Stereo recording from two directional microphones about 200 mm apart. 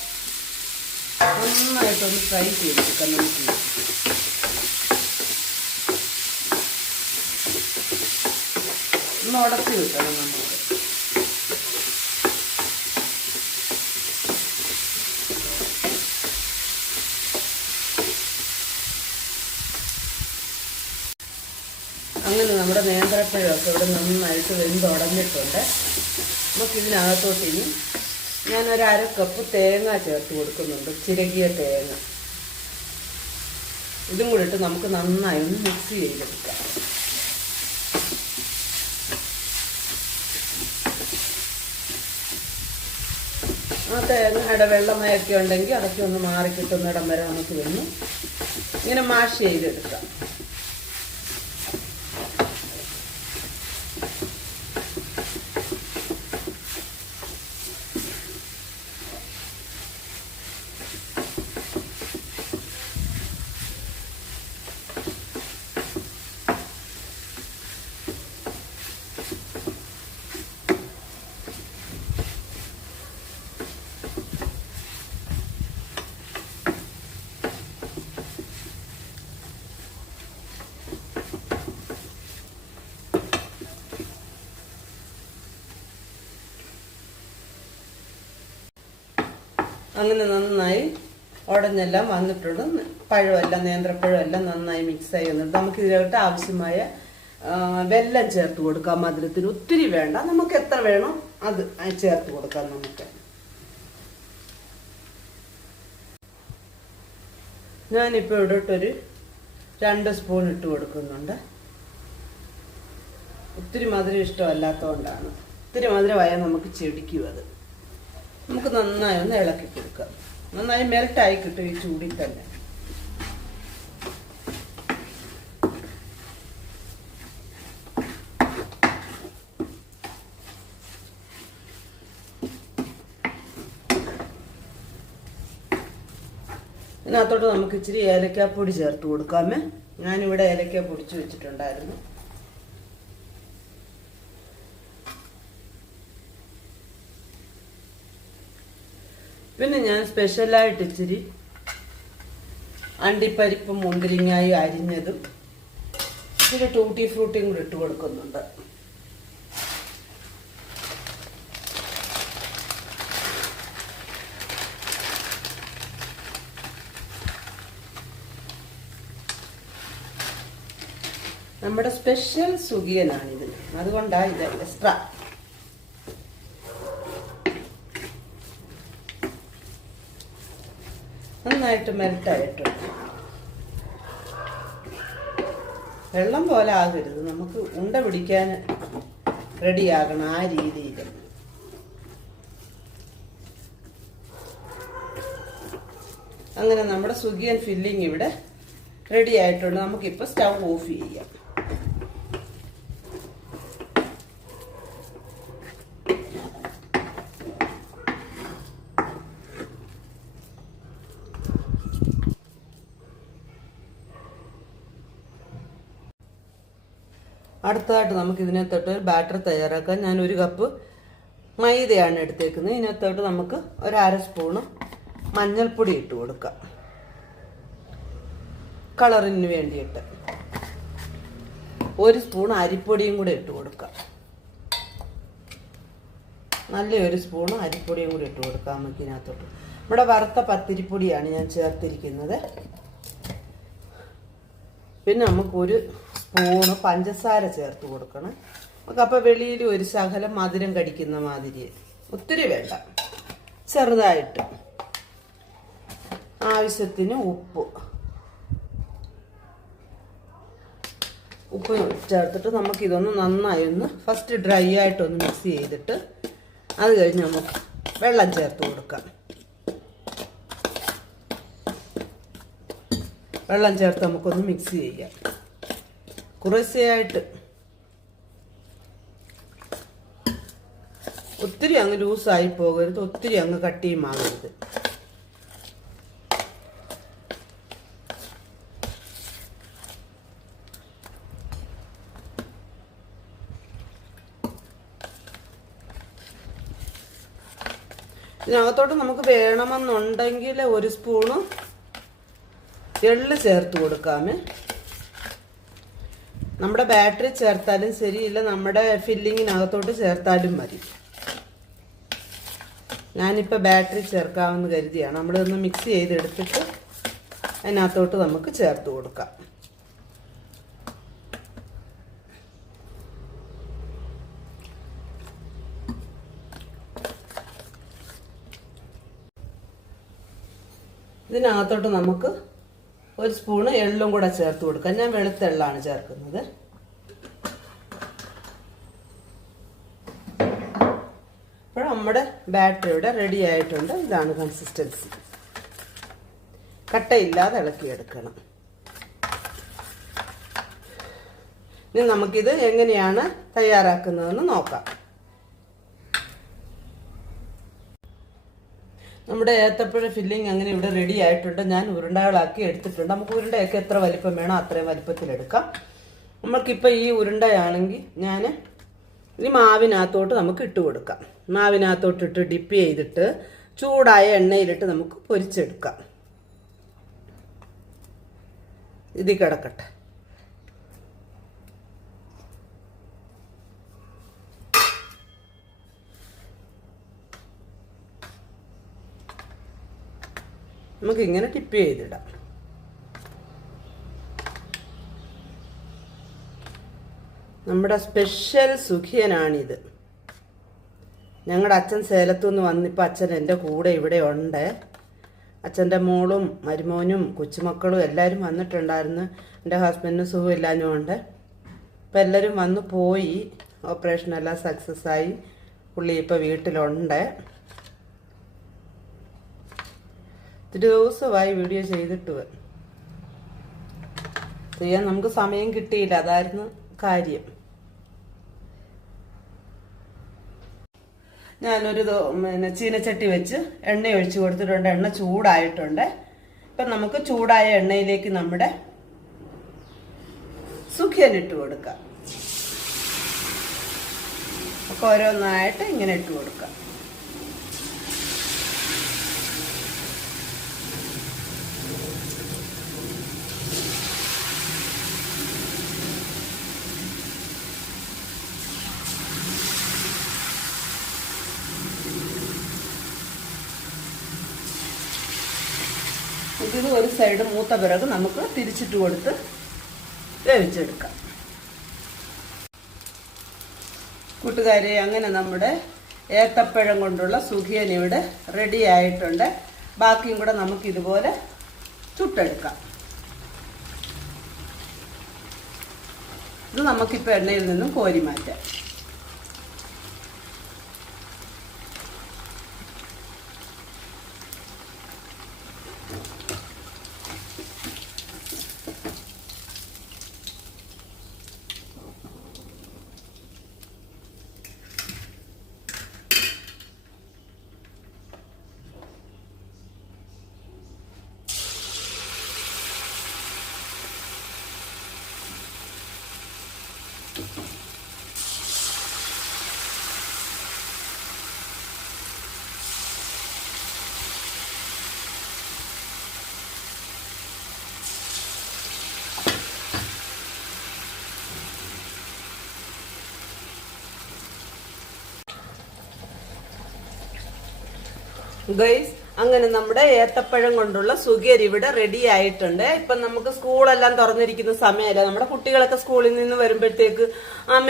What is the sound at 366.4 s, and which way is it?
Speech, 25° right (ahead or behind).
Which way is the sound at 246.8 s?
20° right (ahead or behind).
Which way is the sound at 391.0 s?
25° right (ahead or behind).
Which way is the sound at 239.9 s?
25° right (ahead or behind).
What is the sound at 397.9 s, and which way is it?
Speech, 25° right (ahead or behind).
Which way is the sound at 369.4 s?
25° right (ahead or behind).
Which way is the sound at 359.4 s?
20° right (ahead or behind).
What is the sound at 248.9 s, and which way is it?
Speech, 20° right (ahead or behind).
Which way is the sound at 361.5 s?
25° right (ahead or behind).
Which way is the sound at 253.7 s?
5° right (ahead or behind).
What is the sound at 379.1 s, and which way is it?
Speech, 20° right (ahead or behind).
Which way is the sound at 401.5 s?
25° right (ahead or behind).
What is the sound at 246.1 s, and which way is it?
Cutlery, 5° left (ahead or behind).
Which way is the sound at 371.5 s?
25° right (ahead or behind).